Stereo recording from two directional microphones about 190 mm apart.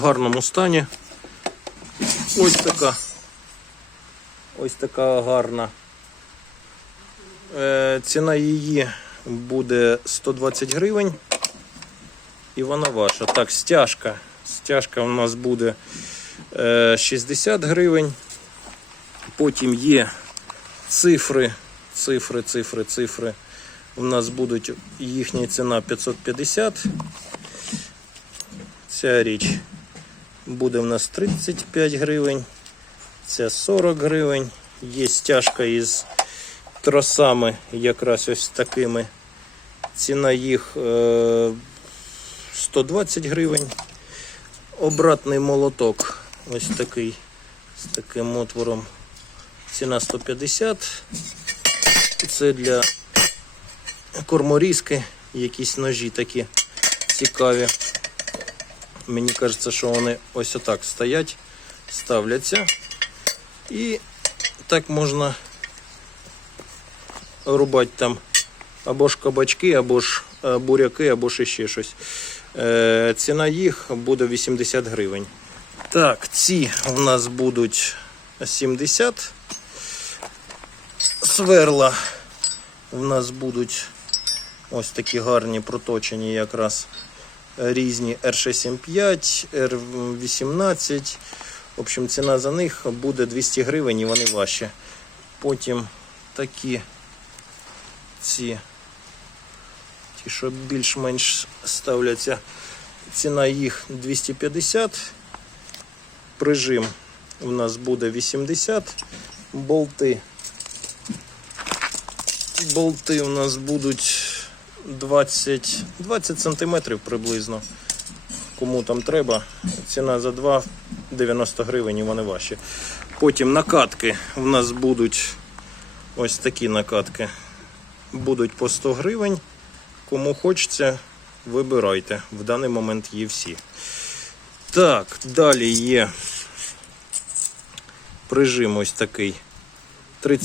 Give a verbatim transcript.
В гарному стані. Ось така. Ось така гарна. Е, ціна її буде сто двадцять гривень. І вона ваша. Так, стяжка. Стяжка у нас буде е, шістдесят гривень. Потім є цифри. Цифри, цифри, цифри. У нас будуть, їхня ціна п'ятсот п'ятдесят. Ця річ буде у нас тридцять п'ять гривень. Ця сорок гривень. Є стяжка із тросами, якраз ось такими. Ціна їх е, сто двадцять гривень. Обратний молоток ось такий, з таким отвором. Ціна сто п'ятдесят. Це для корморізки, якісь ножі такі цікаві. Мені кажеться, що вони ось отак стоять, ставляться. І так можна рубати там або ж кабачки, або ж буряки, або ж ще щось. Е, ціна їх буде вісімдесят гривень. Так, ці у нас будуть сімдесят. Сверла у нас будуть ось такі гарні, проточені якраз різні ер шістдесят п'ять, ер вісімнадцять. В общем, ціна за них буде двісті гривень і вони ваші. Потім такі ці, ті, що більш-менш ставляться, ціна їх двісті п'ятдесят. Прижим у нас буде вісімдесят. Болти. Болти у нас будуть двадцять, двадцять сантиметрів приблизно. Кому там треба. Ціна за два дев'яносто гривень і вони ваші. Потім накатки у нас будуть ось такі накатки. Будуть по сто гривень. Кому хочеться, вибирайте. В даний момент є всі. Так, далі є прижим ось такий.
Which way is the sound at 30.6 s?
5° right (ahead or behind).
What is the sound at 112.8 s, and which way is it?
Speech, centre (ahead or behind).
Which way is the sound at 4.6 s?
10° left (ahead or behind).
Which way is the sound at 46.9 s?
Centre (ahead or behind).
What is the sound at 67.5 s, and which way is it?
Speech, 5° left (ahead or behind).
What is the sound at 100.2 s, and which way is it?
Speech, 5° left (ahead or behind).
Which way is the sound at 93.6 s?
Centre (ahead or behind).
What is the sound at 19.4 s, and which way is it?
Speech, 10° right (ahead or behind).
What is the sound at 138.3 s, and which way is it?
Speech, centre (ahead or behind).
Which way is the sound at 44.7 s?
Centre (ahead or behind).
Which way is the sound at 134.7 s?
Centre (ahead or behind).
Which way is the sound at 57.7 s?
75° right (ahead or behind).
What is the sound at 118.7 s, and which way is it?
Speech, centre (ahead or behind).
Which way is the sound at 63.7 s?
5° left (ahead or behind).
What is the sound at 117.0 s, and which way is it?
Speech, centre (ahead or behind).